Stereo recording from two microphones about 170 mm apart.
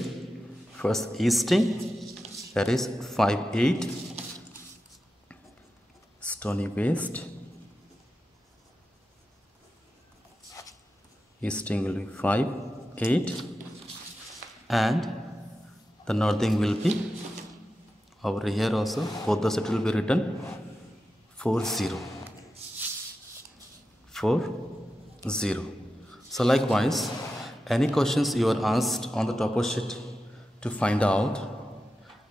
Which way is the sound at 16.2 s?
Centre (ahead or behind).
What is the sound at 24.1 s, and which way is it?
A man's voice, centre (ahead or behind).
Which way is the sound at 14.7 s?
Centre (ahead or behind).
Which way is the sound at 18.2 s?
Centre (ahead or behind).